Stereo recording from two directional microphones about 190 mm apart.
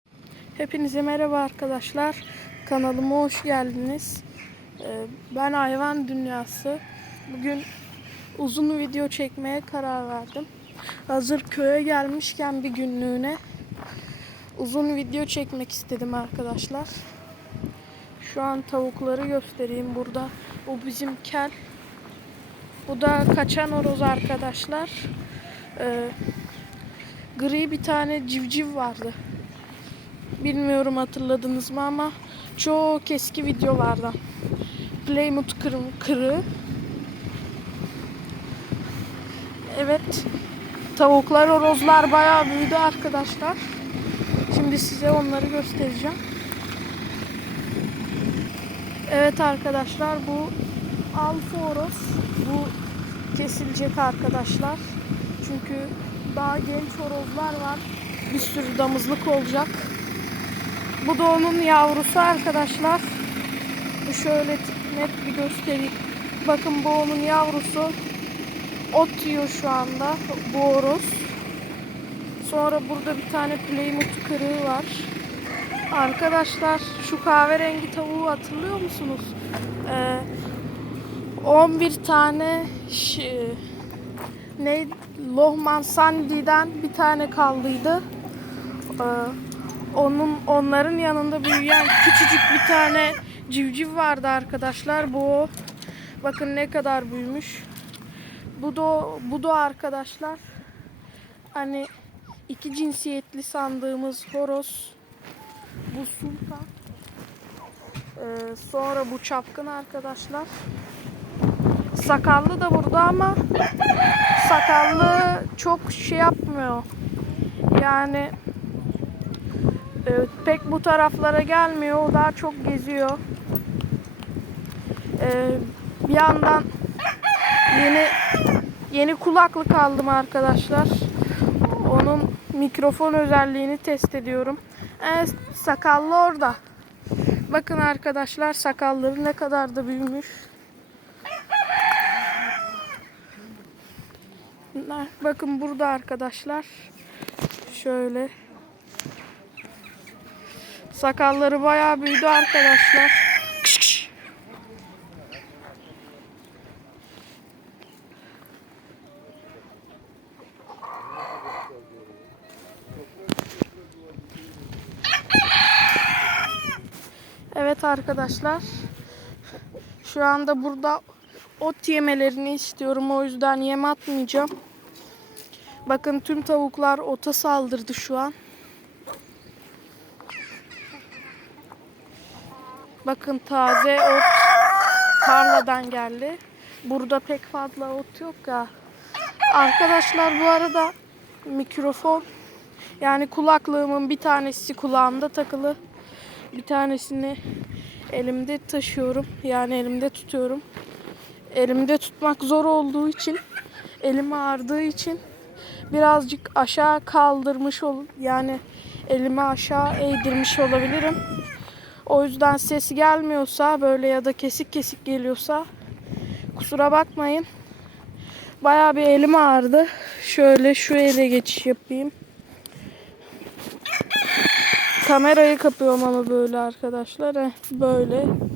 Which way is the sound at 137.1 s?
15° left (ahead or behind).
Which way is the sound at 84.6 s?
15° left (ahead or behind).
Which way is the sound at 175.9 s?
15° left (ahead or behind).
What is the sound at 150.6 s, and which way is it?
Speech, 5° left (ahead or behind).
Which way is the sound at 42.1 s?
20° left (ahead or behind).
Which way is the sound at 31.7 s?
15° left (ahead or behind).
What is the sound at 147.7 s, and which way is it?
Speech, 10° left (ahead or behind).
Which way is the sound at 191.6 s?
15° left (ahead or behind).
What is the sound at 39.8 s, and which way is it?
Speech, 15° left (ahead or behind).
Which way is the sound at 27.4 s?
15° left (ahead or behind).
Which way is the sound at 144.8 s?
5° left (ahead or behind).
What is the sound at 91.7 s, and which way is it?
Chicken, 15° left (ahead or behind).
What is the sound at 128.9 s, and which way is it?
Speech, 15° left (ahead or behind).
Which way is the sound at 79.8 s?
10° left (ahead or behind).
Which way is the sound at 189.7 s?
35° right (ahead or behind).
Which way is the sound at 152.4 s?
55° left (ahead or behind).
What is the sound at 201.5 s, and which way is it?
Speech, 20° left (ahead or behind).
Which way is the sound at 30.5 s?
20° left (ahead or behind).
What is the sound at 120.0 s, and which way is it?
Speech, 5° left (ahead or behind).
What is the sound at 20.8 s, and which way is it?
Speech, 5° left (ahead or behind).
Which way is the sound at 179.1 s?
70° left (ahead or behind).